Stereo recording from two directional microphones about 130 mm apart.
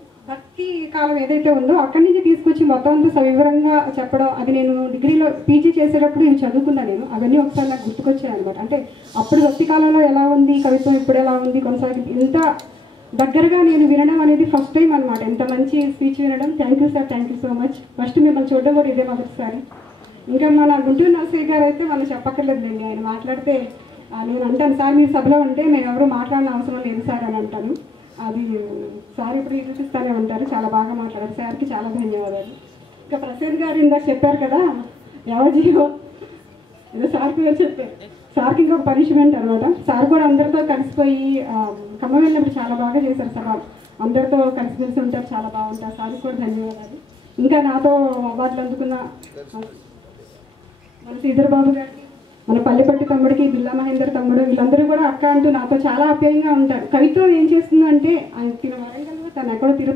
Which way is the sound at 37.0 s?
40° right (ahead or behind).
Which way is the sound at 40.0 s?
40° right (ahead or behind).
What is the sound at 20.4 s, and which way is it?
A woman's voice, 40° right (ahead or behind).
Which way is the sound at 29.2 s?
40° right (ahead or behind).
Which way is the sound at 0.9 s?
35° right (ahead or behind).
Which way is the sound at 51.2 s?
40° right (ahead or behind).